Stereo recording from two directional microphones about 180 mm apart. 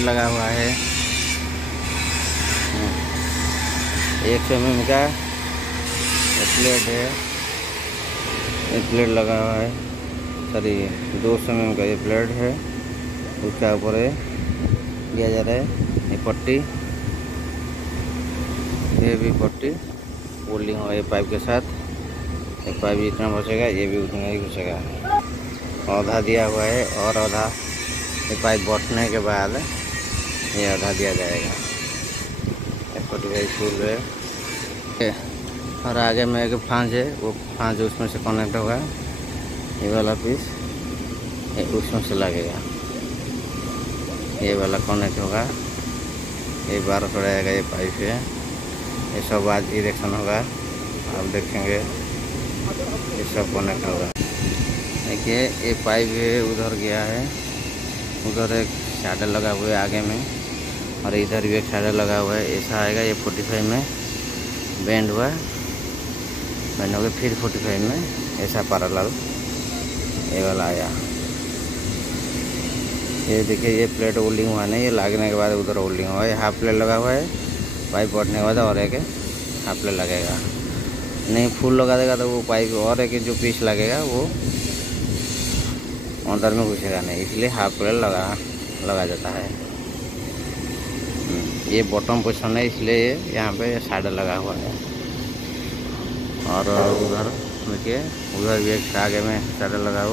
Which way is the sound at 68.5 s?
15° right (ahead or behind).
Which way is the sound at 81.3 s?
5° right (ahead or behind).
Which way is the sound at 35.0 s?
Centre (ahead or behind).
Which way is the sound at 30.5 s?
Centre (ahead or behind).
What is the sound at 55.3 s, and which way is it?
Speech, 5° left (ahead or behind).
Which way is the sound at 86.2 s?
10° right (ahead or behind).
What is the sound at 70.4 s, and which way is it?
Speech, 15° right (ahead or behind).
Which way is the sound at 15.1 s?
15° right (ahead or behind).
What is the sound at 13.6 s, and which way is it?
Speech, 15° right (ahead or behind).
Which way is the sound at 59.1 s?
5° left (ahead or behind).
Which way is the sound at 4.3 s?
5° left (ahead or behind).